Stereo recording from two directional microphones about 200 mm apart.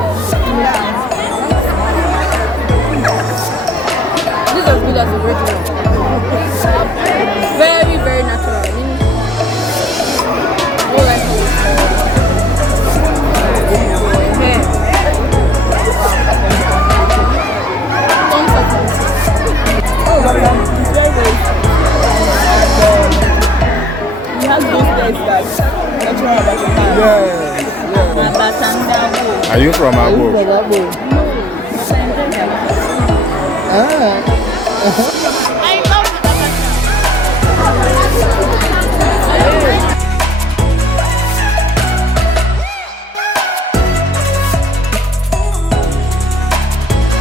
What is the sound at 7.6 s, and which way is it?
Music, 20° right (ahead or behind).